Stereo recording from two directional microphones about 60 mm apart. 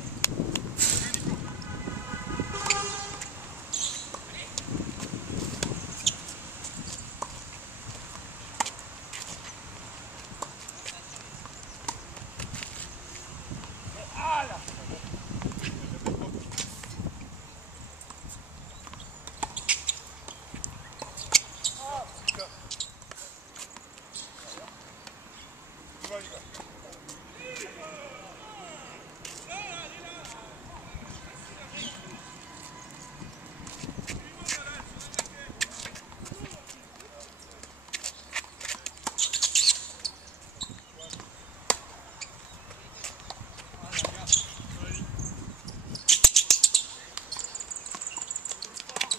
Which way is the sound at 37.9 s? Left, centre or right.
Centre.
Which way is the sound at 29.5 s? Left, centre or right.
Right.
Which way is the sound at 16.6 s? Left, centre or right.
Centre.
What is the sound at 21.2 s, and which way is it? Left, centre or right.
Basketball bounce, centre.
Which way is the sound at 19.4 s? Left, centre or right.
Right.